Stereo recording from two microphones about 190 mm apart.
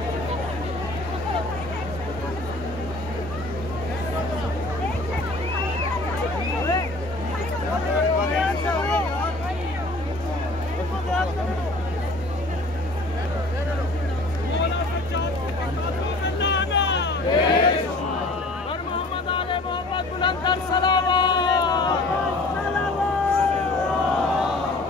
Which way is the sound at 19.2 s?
25° left (ahead or behind).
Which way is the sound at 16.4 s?
65° left (ahead or behind).